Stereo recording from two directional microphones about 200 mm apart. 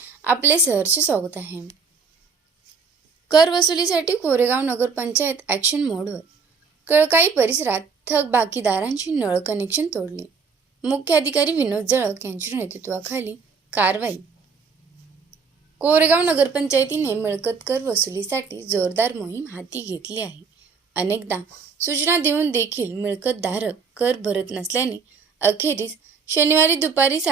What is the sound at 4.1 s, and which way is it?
Speech, 10° right (ahead or behind).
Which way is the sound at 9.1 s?
5° right (ahead or behind).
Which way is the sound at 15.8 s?
10° right (ahead or behind).